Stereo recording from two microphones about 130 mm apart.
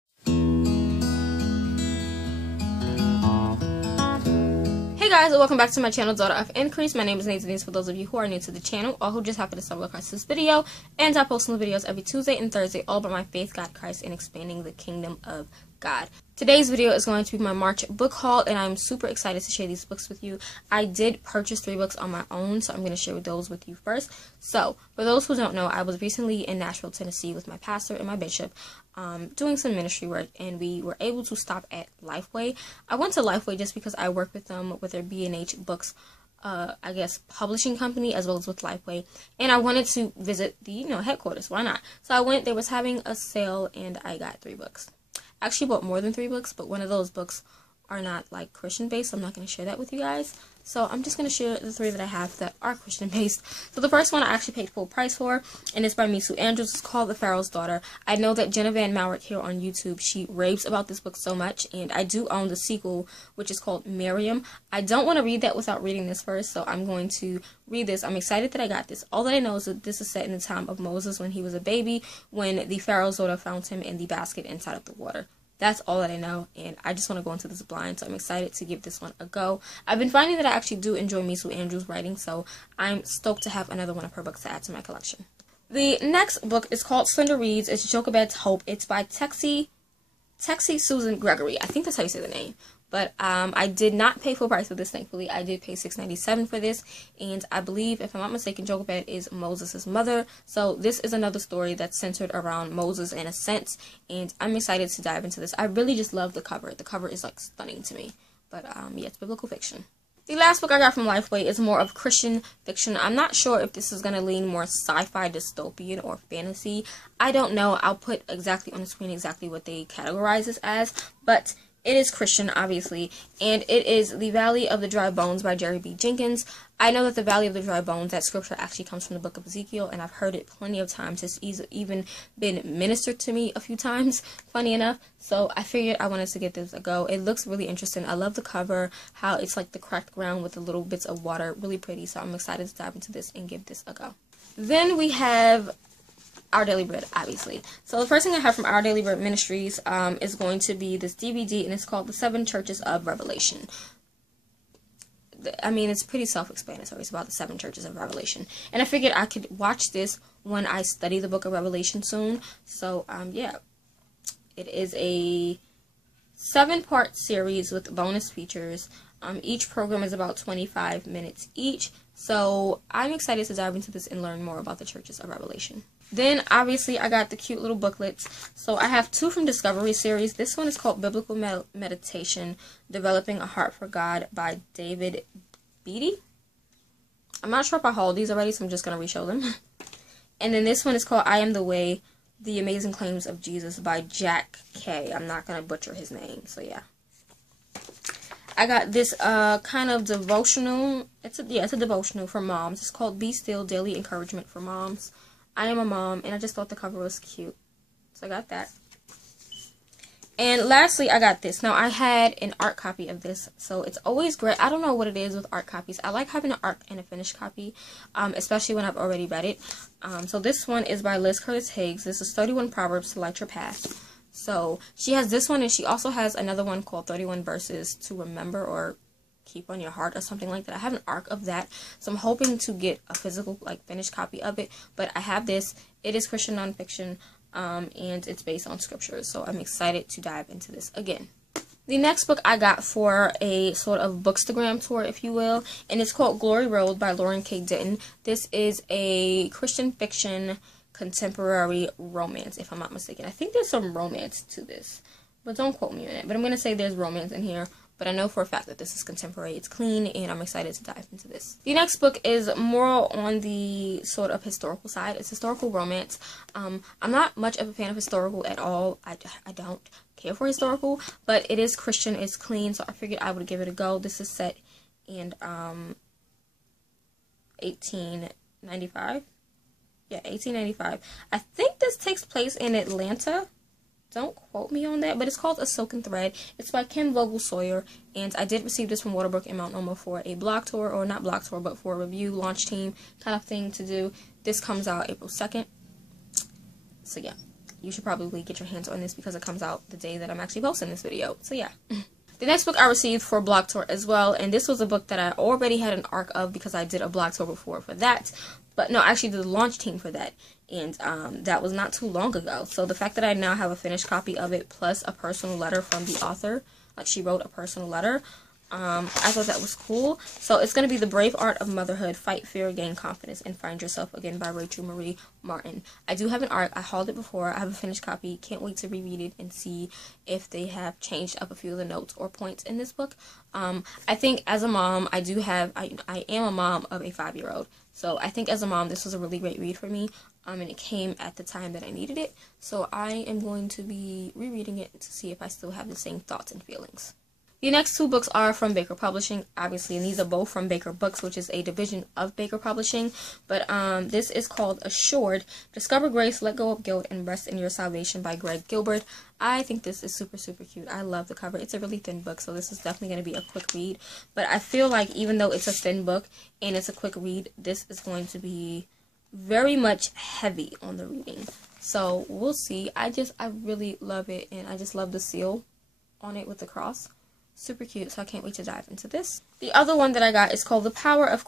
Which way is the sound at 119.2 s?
Centre (ahead or behind).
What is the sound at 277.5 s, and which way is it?
Speech, centre (ahead or behind).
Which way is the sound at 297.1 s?
Centre (ahead or behind).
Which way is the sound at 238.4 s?
Centre (ahead or behind).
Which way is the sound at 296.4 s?
Centre (ahead or behind).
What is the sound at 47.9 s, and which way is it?
Speech, centre (ahead or behind).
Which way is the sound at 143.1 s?
Centre (ahead or behind).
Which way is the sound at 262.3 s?
Centre (ahead or behind).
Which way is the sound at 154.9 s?
Centre (ahead or behind).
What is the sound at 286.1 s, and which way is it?
Speech, centre (ahead or behind).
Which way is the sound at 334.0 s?
Centre (ahead or behind).